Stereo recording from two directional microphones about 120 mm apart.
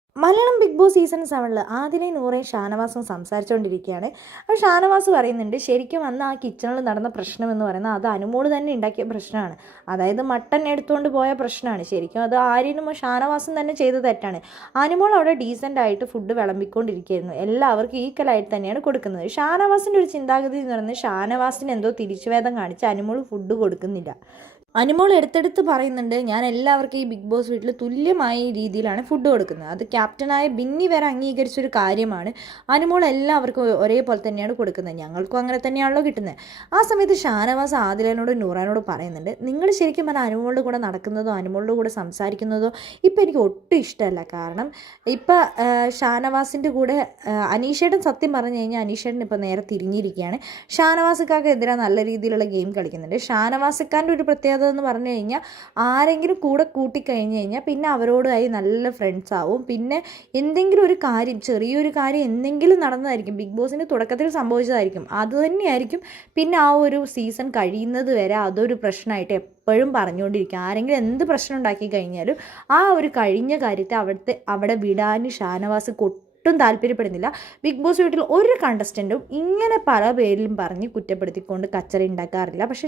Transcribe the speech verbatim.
Malayalam big boss season സെവനിൽ ആദിലയും നൂറയും ഷാനവാസും സംസാരിച്ചുകൊണ്ടിരിക്കുകയാണ്. അപ്പോൾ ഷാനവാസ് പറയുന്നുണ്ട്, ശരിക്കും അന്ന് ആ കിച്ചണിൽ നടന്ന പ്രശ്നം എന്ന് പറയുന്നത് അത് അനുമോള് തന്നെ ഉണ്ടാക്കിയ പ്രശ്നമാണ്. അതായത് മട്ടൻ എടുത്തുകൊണ്ട് പോയ പ്രശ്നമാണ്. ശരിക്കും അത് ആര്യനും ഷാനവാസും തന്നെ ചെയ്ത തെറ്റാണ്. അനുമോൾ അവിടെ ഡീസൻ്റ് ആയിട്ട് ഫുഡ് വിളമ്പിക്കൊണ്ടിരിക്കുകയായിരുന്നു. എല്ലാവർക്കും ഈക്വലായിട്ട് തന്നെയാണ് കൊടുക്കുന്നത്. ഷാനവാസിൻ്റെ ഒരു ചിന്താഗതി എന്ന് പറയുന്നത് ഷാനവാസിന് എന്തോ തിരിച്ചുവേദം കാണിച്ച് അനുമോൾ ഫുഡ് കൊടുക്കുന്നില്ല. അനുമോൾ എടുത്തെടുത്ത് പറയുന്നുണ്ട്, ഞാൻ എല്ലാവർക്കും ഈ ബിഗ് ബോസ് വീട്ടിൽ തുല്യമായ രീതിയിലാണ് ഫുഡ് കൊടുക്കുന്നത്. അത് ക്യാപ്റ്റനായ ബിന്നി വരെ അംഗീകരിച്ചൊരു കാര്യമാണ്. അനുമോൾ എല്ലാവർക്കും ഒരേപോലെ തന്നെയാണ് കൊടുക്കുന്നത്. ഞങ്ങൾക്കും അങ്ങനെ തന്നെയാണല്ലോ കിട്ടുന്നത്. ആ സമയത്ത് ഷാനവാസ് ആദിലനോട് നൂറാനോട് പറയുന്നുണ്ട്, നിങ്ങൾ ശരിക്കും പറഞ്ഞാൽ അനുമോളുടെ കൂടെ നടക്കുന്നതോ അനുമോളുടെ കൂടെ സംസാരിക്കുന്നതോ ഇപ്പം എനിക്ക് ഒട്ടും ഇഷ്ടമല്ല. കാരണം ഇപ്പം ഷാനവാസിൻ്റെ കൂടെ അനീഷേട്ടൻ സത്യം പറഞ്ഞു കഴിഞ്ഞാൽ അനീഷേട്ടൻ ഇപ്പം നേരെ തിരിഞ്ഞിരിക്കുകയാണ്. ഷാനവാസക്കാർക്കെതിരെ നല്ല രീതിയിലുള്ള ഗെയിം കളിക്കുന്നുണ്ട്. ഷാനവാസക്കാരൻ്റെ ഒരു പ്രത്യേകത എന്ന് പറഞ്ഞു കഴിഞ്ഞാൽ ആരെങ്കിലും കൂടെ കൂട്ടിക്കഴിഞ്ഞ് കഴിഞ്ഞാൽ പിന്നെ അവരോടായി നല്ല ഫ്രണ്ട്സ് ആവും. പിന്നെ എന്തെങ്കിലും ഒരു കാര്യം, ചെറിയൊരു കാര്യം എന്തെങ്കിലും നടന്നതായിരിക്കും, ബിഗ് ബോസിൻ്റെ തുടക്കത്തിൽ സംഭവിച്ചതായിരിക്കും, അതുതന്നെയായിരിക്കും പിന്നെ ആ ഒരു സീസൺ കഴിയുന്നത് വരെ അതൊരു പ്രശ്നമായിട്ട് എപ്പോഴും പറഞ്ഞുകൊണ്ടിരിക്കും. ആരെങ്കിലും എന്ത് പ്രശ്നം ഉണ്ടാക്കി കഴിഞ്ഞാലും ആ ഒരു കഴിഞ്ഞ കാര്യത്തെ അവിടുത്തെ അവിടെ വിടാൻ ഷാനവാസ് കൊട്ടും താല്പര്യപ്പെടുന്നില്ല. ബിഗ് ബോസ് വീട്ടിൽ ഒരു കണ്ടസ്റ്റൻറ്റും ഇങ്ങനെ പല പേരിലും പറഞ്ഞ് കുറ്റപ്പെടുത്തിക്കൊണ്ട് കച്ചറ ഉണ്ടാക്കാറില്ല. പക്ഷേ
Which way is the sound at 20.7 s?
10° right (ahead or behind).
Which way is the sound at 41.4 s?
25° right (ahead or behind).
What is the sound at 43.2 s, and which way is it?
A woman's voice, 25° right (ahead or behind).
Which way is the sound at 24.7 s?
45° right (ahead or behind).